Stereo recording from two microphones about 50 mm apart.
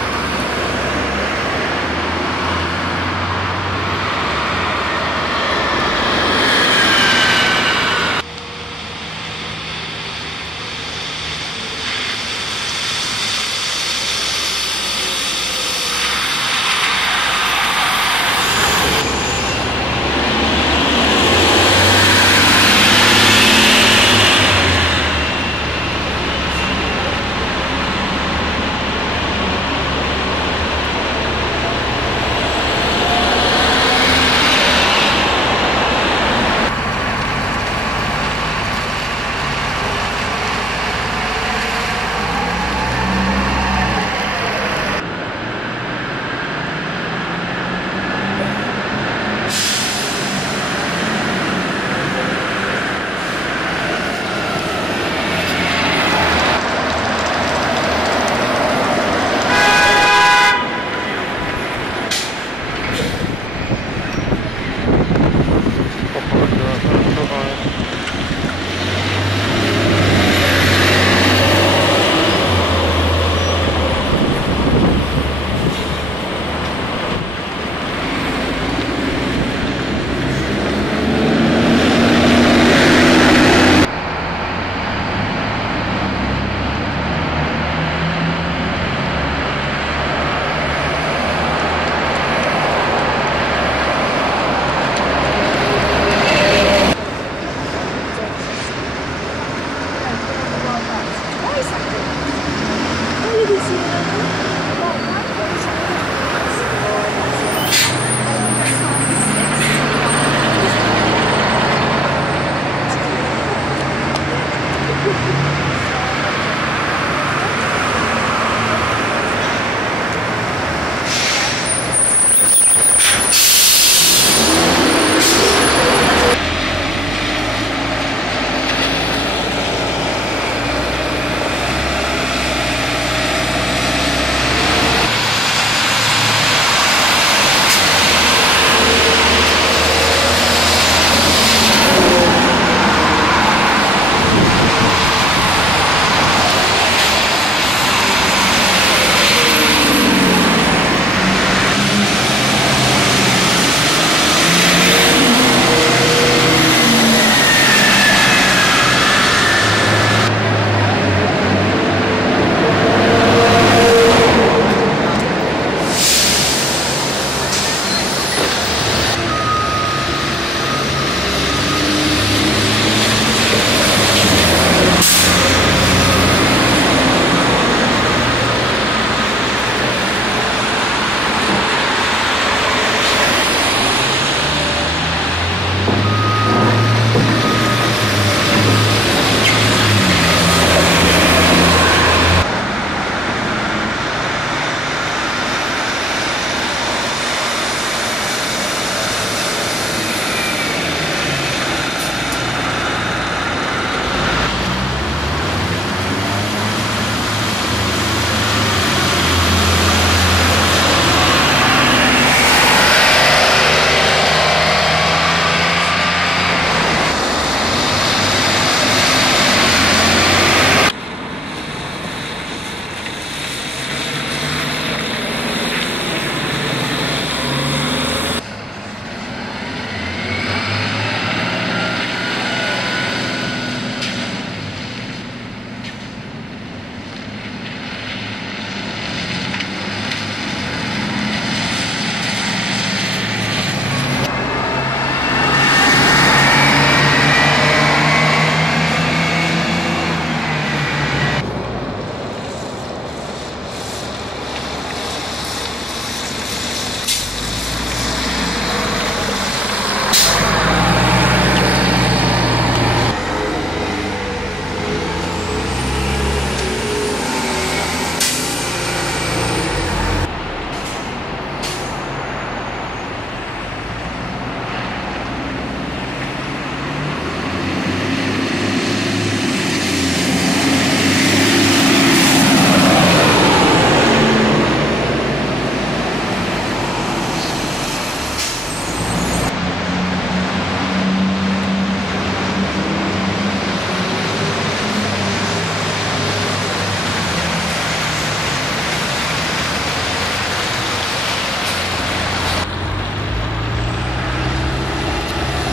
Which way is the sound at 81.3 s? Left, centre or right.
Centre.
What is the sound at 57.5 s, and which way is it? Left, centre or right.
Train, centre.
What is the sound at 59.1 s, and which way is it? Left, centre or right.
Vehicle, centre.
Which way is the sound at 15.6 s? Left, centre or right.
Centre.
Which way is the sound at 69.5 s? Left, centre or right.
Centre.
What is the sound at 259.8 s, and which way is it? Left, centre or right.
Vehicle, right.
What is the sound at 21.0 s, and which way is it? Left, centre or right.
Vehicle, left.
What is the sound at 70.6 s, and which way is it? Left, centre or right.
Vehicle, centre.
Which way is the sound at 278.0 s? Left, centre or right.
Centre.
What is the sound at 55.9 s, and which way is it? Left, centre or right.
Vehicle, right.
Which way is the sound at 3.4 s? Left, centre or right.
Centre.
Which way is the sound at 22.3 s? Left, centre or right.
Left.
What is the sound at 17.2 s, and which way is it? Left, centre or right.
Vehicle, centre.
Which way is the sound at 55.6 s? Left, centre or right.
Centre.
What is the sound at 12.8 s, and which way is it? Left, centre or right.
Vehicle, centre.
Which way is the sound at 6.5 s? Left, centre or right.
Left.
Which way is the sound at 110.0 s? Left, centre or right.
Right.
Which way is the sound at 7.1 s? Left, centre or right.
Centre.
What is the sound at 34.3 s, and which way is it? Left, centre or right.
Vehicle, left.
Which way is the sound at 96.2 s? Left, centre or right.
Centre.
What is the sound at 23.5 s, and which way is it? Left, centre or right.
Music, centre.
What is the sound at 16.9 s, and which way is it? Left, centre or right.
Vehicle, centre.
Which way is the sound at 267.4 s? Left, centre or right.
Centre.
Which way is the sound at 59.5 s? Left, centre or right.
Centre.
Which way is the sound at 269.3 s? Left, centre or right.
Centre.